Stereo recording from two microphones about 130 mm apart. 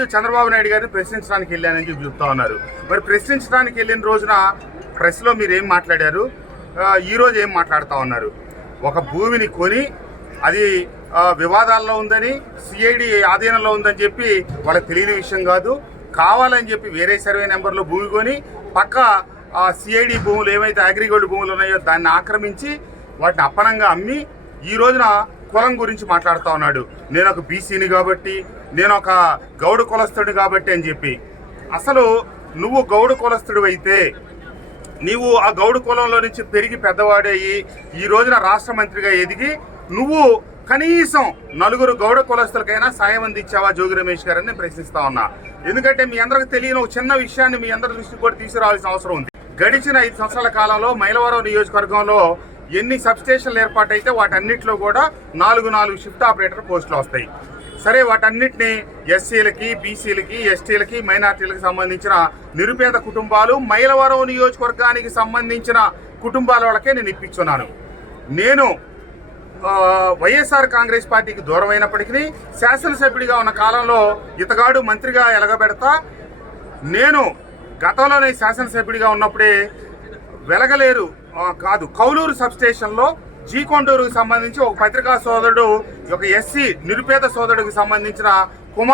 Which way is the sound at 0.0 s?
10° right (ahead or behind).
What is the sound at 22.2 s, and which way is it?
A man's voice, 15° right (ahead or behind).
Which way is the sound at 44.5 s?
15° right (ahead or behind).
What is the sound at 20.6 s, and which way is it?
Speech, 15° right (ahead or behind).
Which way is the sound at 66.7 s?
15° right (ahead or behind).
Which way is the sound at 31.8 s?
15° right (ahead or behind).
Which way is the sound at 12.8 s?
15° right (ahead or behind).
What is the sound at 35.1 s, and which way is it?
A man's voice, 15° right (ahead or behind).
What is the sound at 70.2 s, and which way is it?
Speech, 15° right (ahead or behind).